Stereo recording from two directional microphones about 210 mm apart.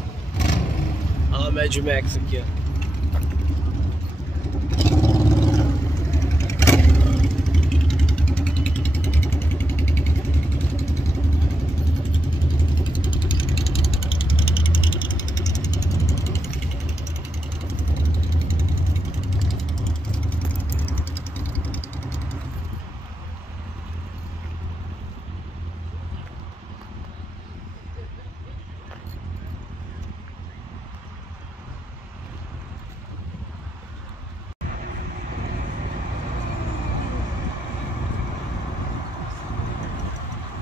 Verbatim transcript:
Olha o Mad Max aqui, ó.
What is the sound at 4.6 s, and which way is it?
Vehicle, 10° left (ahead or behind).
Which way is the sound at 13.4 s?
25° left (ahead or behind).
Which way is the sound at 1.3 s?
Centre (ahead or behind).